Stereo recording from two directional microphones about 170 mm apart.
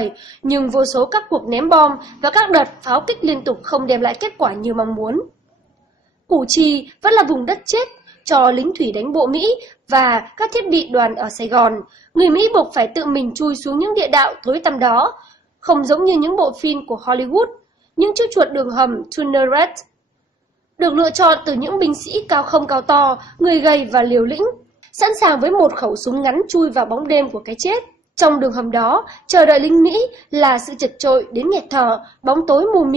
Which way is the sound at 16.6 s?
20° right (ahead or behind).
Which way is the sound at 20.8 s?
20° right (ahead or behind).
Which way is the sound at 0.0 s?
20° right (ahead or behind).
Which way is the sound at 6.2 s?
20° right (ahead or behind).